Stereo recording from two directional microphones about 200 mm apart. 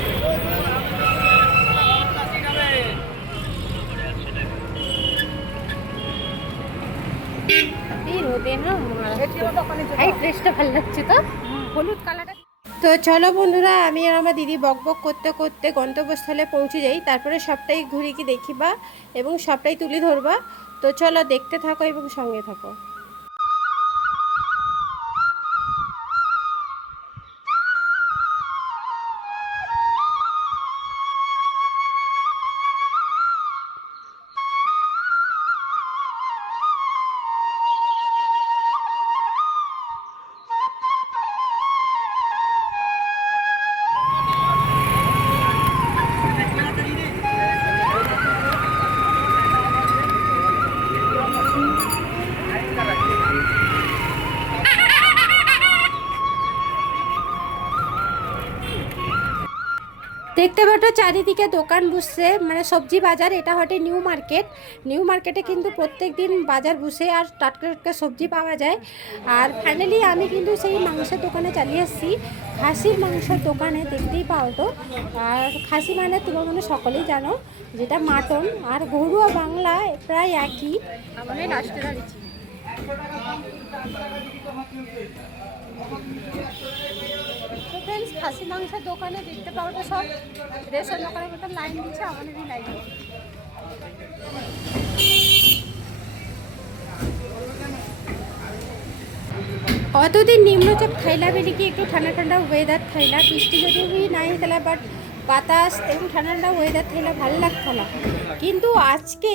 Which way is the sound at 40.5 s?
Centre (ahead or behind).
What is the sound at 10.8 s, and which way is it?
Speech, 45° left (ahead or behind).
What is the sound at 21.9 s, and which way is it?
Speech, 30° right (ahead or behind).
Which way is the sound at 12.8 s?
35° right (ahead or behind).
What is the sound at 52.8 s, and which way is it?
Music, centre (ahead or behind).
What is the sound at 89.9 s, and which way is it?
Speech, 5° right (ahead or behind).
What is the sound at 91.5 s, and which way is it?
Speech, 5° right (ahead or behind).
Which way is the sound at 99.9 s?
45° right (ahead or behind).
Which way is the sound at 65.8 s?
40° right (ahead or behind).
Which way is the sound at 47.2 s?
Centre (ahead or behind).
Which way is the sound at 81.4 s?
Centre (ahead or behind).